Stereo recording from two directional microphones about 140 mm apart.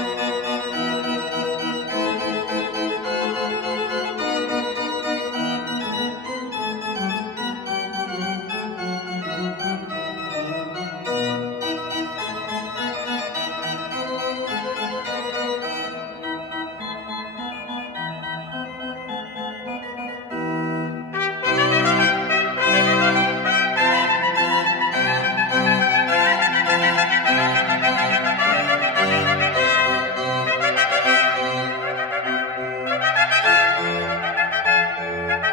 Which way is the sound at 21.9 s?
15° left (ahead or behind).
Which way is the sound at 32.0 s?
15° left (ahead or behind).